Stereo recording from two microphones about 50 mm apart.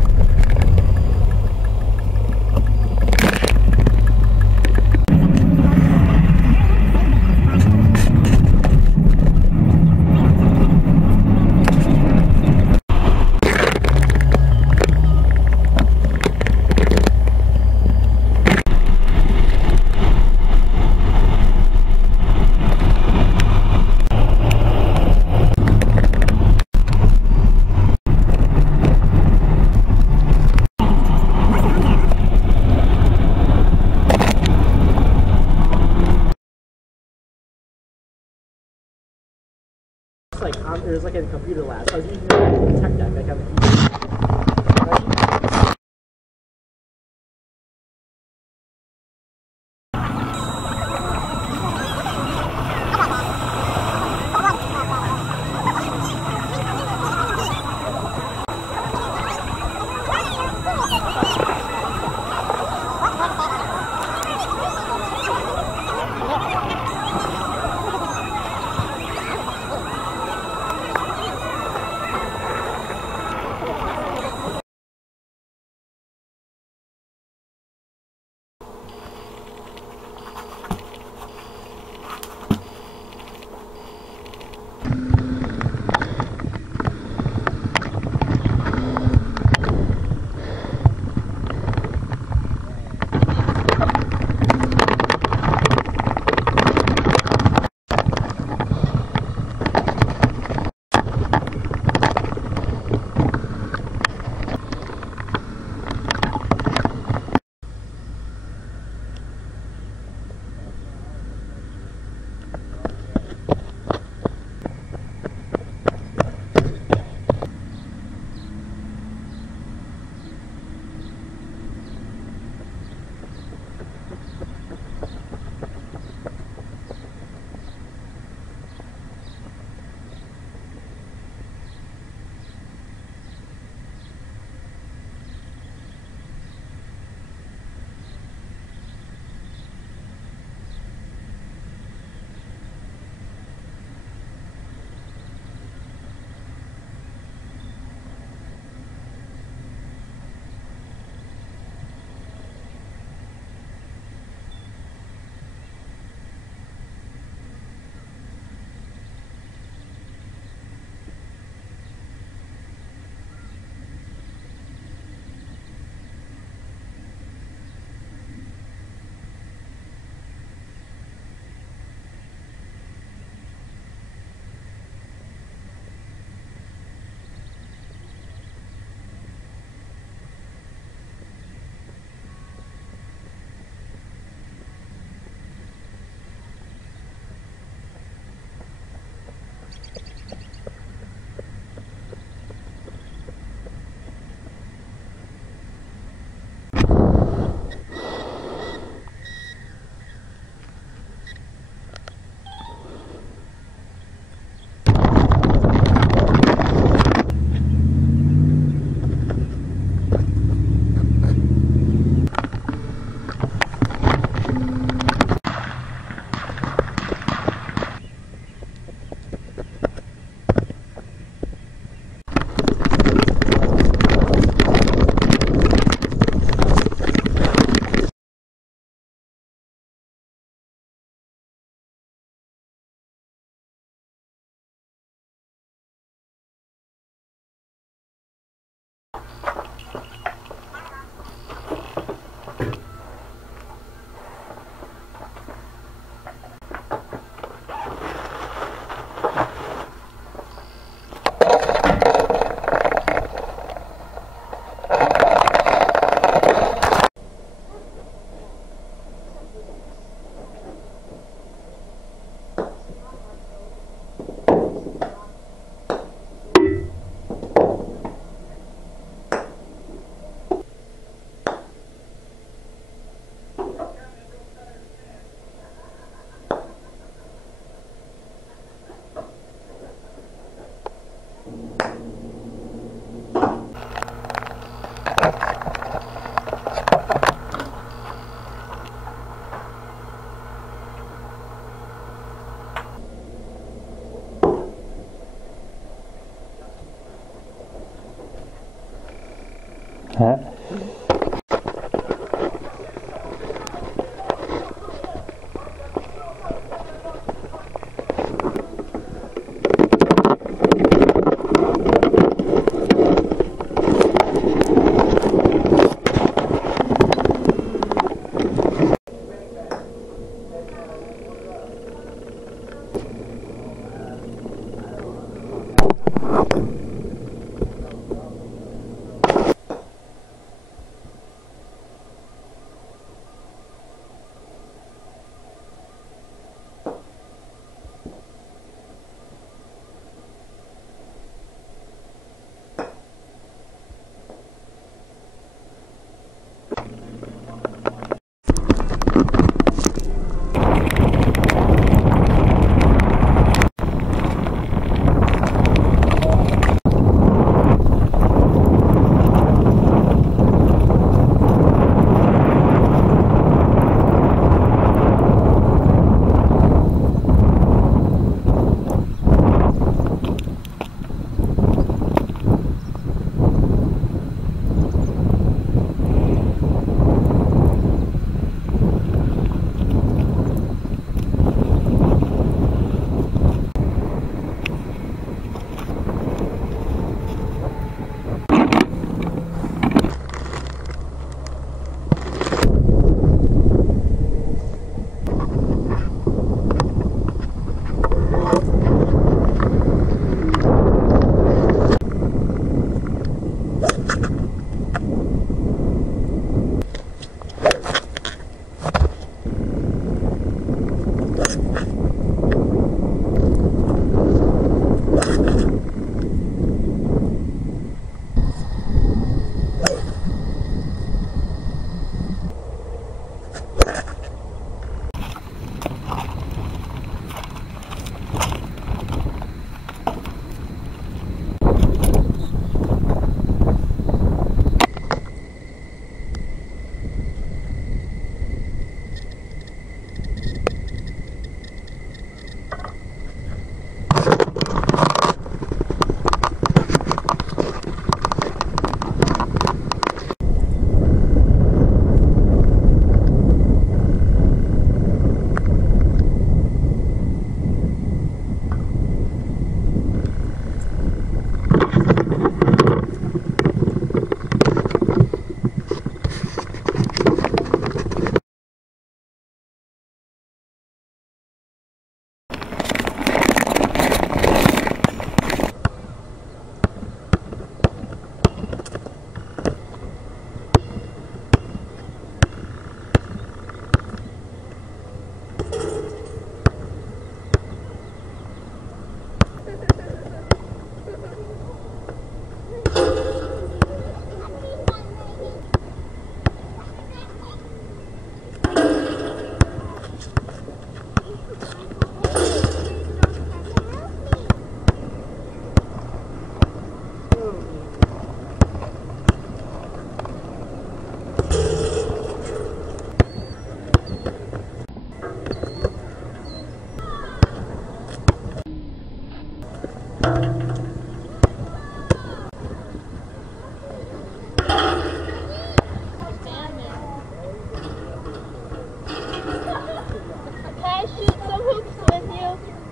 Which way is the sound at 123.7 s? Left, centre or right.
Centre.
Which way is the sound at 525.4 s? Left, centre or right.
Right.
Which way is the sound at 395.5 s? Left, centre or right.
Centre.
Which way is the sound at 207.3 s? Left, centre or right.
Centre.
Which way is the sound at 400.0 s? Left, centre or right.
Right.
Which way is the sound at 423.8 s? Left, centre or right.
Right.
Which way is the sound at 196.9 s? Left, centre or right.
Centre.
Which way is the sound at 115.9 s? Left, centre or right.
Centre.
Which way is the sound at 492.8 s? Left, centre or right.
Right.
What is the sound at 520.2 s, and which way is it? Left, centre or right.
Music, centre.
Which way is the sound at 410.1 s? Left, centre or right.
Centre.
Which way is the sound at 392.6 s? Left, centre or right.
Centre.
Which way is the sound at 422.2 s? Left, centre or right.
Right.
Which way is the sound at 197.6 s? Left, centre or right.
Centre.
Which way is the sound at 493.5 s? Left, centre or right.
Centre.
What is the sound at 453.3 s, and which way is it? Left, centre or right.
Vehicle, centre.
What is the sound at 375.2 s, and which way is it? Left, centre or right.
Vehicle, centre.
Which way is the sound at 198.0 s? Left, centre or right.
Centre.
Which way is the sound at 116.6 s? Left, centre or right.
Centre.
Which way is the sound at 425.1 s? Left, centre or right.
Centre.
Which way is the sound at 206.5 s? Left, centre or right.
Right.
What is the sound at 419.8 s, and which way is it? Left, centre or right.
Vehicle, right.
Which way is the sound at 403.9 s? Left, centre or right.
Centre.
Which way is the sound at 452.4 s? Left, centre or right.
Centre.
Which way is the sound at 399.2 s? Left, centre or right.
Centre.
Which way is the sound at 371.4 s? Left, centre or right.
Centre.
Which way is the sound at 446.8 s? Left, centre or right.
Left.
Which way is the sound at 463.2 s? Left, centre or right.
Left.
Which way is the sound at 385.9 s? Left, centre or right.
Centre.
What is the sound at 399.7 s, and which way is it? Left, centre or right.
Vehicle, centre.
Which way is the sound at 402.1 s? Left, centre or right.
Centre.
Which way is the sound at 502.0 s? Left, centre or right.
Centre.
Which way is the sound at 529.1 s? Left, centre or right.
Right.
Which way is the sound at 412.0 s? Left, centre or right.
Centre.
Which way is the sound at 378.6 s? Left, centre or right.
Centre.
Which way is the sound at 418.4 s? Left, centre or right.
Right.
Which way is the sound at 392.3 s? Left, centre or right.
Centre.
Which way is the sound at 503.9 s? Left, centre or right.
Centre.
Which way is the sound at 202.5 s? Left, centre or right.
Centre.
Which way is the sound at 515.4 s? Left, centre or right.
Centre.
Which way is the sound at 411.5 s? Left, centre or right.
Centre.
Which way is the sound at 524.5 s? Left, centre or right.
Right.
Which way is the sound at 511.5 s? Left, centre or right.
Centre.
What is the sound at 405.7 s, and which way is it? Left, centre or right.
Vehicle, centre.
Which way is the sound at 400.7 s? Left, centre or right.
Centre.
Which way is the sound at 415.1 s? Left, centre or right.
Right.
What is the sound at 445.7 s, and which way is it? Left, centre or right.
Clip-clop, centre.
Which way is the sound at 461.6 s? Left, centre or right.
Centre.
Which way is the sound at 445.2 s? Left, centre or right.
Centre.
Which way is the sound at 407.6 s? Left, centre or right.
Right.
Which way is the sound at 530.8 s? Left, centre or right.
Right.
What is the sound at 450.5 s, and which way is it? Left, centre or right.
Vehicle, centre.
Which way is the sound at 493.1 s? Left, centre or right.
Right.